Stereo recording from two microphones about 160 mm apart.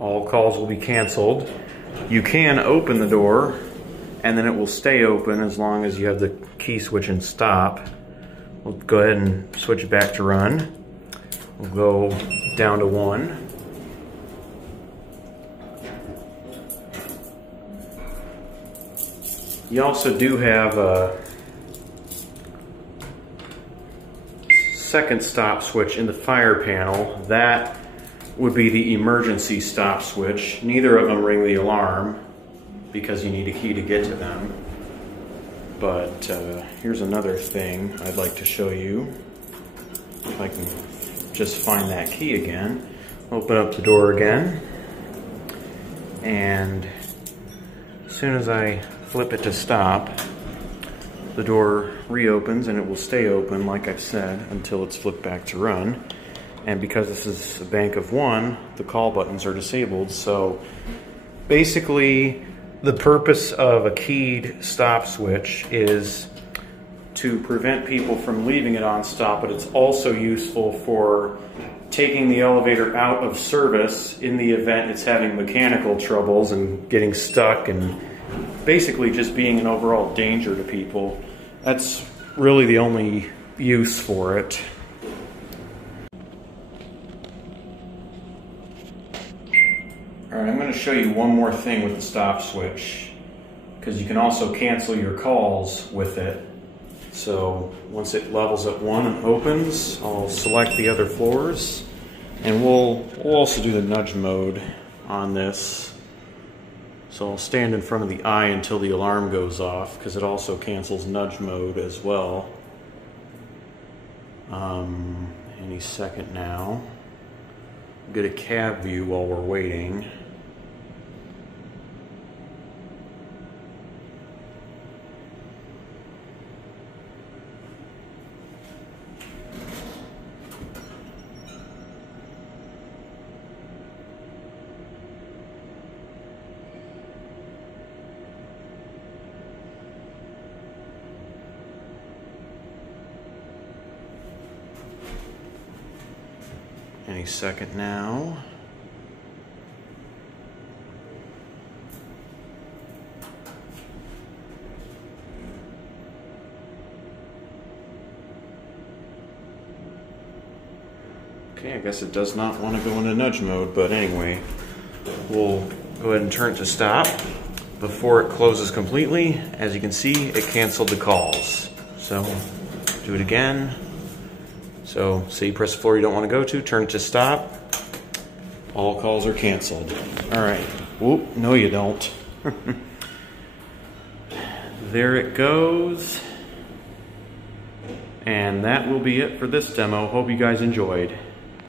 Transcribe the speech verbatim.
all calls will be canceled. You can open the door and then it will stay open as long as you have the key switch and stop. We'll go ahead and switch it back to run. We'll go down to one. You also do have a second stop switch in the fire panel. That would be the emergency stop switch. Neither of them ring the alarm because you need a key to get to them. But uh, here's another thing I'd like to show you. If I can just find that key again. Open up the door again. And as soon as I flip it to stop, the door reopens and it will stay open, like I've said, until it's flipped back to run. And because this is a bank of one, the call buttons are disabled. So basically, the purpose of a keyed stop switch is to prevent people from leaving it on stop, but it's also useful for taking the elevator out of service in the event it's having mechanical troubles and getting stuck and basically just being an overall danger to people. That's really the only use for it. Alright, I'm going to show you one more thing with the stop switch, because you can also cancel your calls with it. So once it levels at one and opens, I'll select the other floors, and we'll, we'll also do the nudge mode on this. So I'll stand in front of the eye until the alarm goes off, because it also cancels nudge mode as well. Um, any second now. Get a cab view while we're waiting. Any second now. Okay, I guess it does not want to go into nudge mode, but anyway, we'll go ahead and turn it to stop before it closes completely. As you can see, it canceled the calls. So, do it again. So, say you press the floor you don't want to go to, turn it to stop, all calls are canceled. Alright, whoop, no you don't. There it goes. And that will be it for this demo. Hope you guys enjoyed.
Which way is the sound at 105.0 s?
20° left (ahead or behind).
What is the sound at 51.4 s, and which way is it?
Speech, 10° left (ahead or behind).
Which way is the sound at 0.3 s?
15° left (ahead or behind).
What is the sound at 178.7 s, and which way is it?
Speech, 45° left (ahead or behind).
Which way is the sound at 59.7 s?
30° left (ahead or behind).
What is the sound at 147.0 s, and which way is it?
Speech, 25° left (ahead or behind).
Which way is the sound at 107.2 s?
20° left (ahead or behind).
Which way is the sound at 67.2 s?
20° left (ahead or behind).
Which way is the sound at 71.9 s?
20° left (ahead or behind).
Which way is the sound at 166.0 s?
10° left (ahead or behind).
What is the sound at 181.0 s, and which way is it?
Speech, 20° left (ahead or behind).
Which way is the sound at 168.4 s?
20° left (ahead or behind).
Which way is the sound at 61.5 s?
5° left (ahead or behind).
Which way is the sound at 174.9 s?
20° left (ahead or behind).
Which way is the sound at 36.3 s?
20° left (ahead or behind).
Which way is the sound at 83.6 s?
10° left (ahead or behind).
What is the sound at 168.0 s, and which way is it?
Speech, centre (ahead or behind).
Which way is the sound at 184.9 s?
10° left (ahead or behind).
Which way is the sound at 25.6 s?
10° left (ahead or behind).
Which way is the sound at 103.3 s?
40° left (ahead or behind).